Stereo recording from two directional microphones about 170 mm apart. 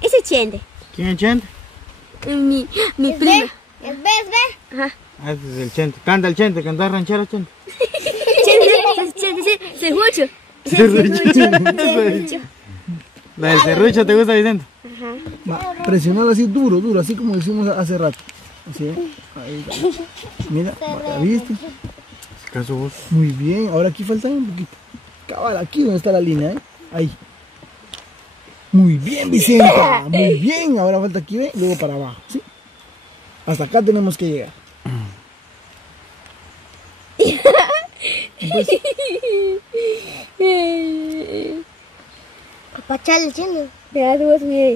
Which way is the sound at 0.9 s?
5° right (ahead or behind).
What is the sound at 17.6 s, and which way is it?
Speech, 50° right (ahead or behind).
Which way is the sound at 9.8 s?
10° right (ahead or behind).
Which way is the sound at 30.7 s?
40° right (ahead or behind).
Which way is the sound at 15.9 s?
50° right (ahead or behind).